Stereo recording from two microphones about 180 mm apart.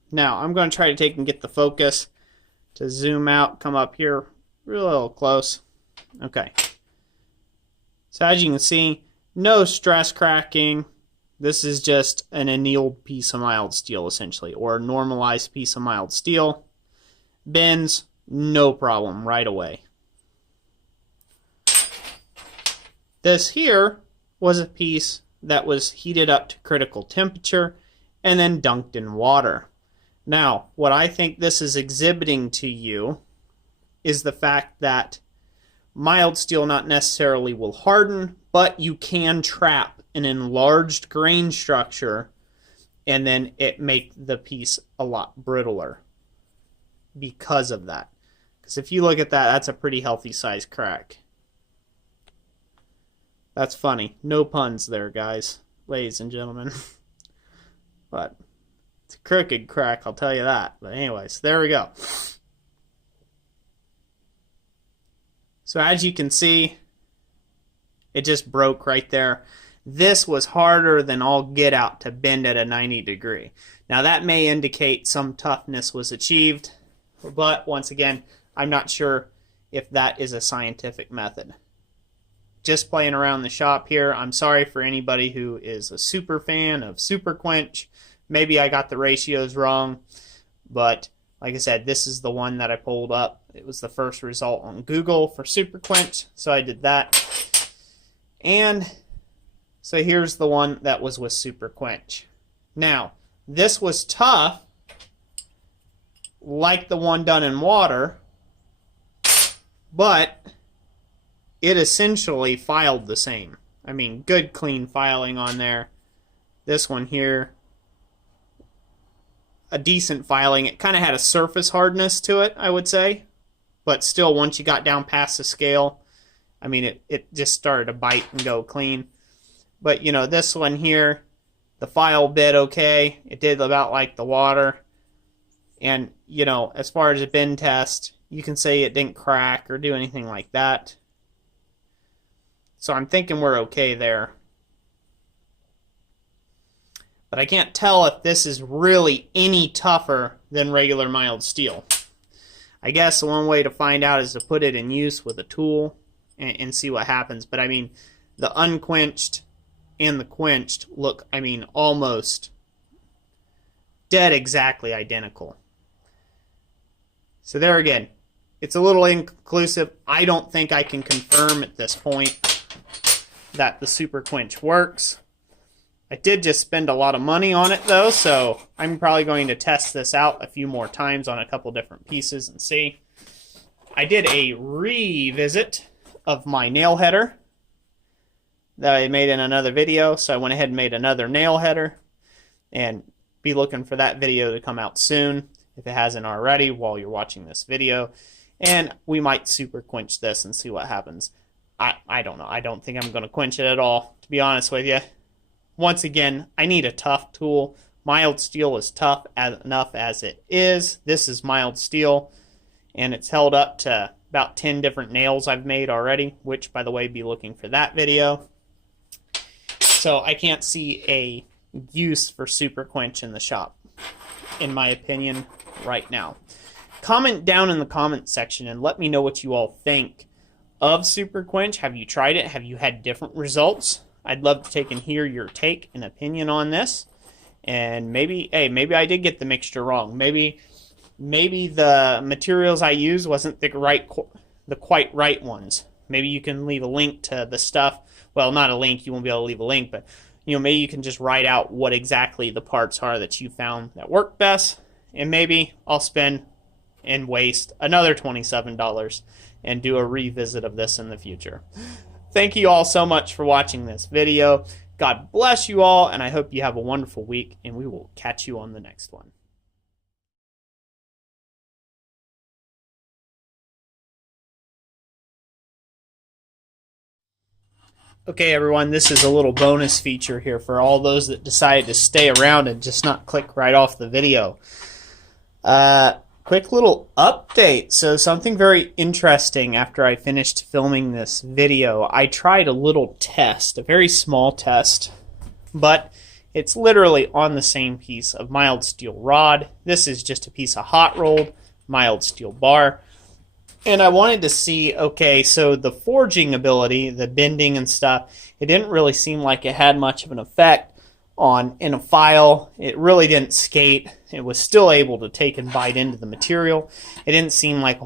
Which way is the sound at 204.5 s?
10° right (ahead or behind).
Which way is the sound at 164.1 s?
15° right (ahead or behind).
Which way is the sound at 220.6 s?
15° right (ahead or behind).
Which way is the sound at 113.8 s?
20° right (ahead or behind).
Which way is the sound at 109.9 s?
20° right (ahead or behind).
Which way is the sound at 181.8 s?
10° right (ahead or behind).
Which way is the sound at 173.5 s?
10° right (ahead or behind).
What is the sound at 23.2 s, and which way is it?
Speech, 25° right (ahead or behind).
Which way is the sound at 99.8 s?
20° right (ahead or behind).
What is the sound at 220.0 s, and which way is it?
Cutlery, 40° right (ahead or behind).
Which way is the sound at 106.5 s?
20° right (ahead or behind).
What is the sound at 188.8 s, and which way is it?
Speech, 10° right (ahead or behind).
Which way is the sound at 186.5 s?
20° right (ahead or behind).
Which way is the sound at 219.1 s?
45° right (ahead or behind).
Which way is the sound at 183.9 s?
50° right (ahead or behind).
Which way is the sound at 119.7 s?
20° right (ahead or behind).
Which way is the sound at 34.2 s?
20° right (ahead or behind).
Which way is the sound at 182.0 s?
20° right (ahead or behind).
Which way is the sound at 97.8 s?
20° right (ahead or behind).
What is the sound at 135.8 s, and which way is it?
Speech, 20° right (ahead or behind).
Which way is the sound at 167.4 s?
15° right (ahead or behind).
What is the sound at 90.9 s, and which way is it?
Speech, 20° right (ahead or behind).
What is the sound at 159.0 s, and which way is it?
Speech, 15° right (ahead or behind).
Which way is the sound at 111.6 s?
20° right (ahead or behind).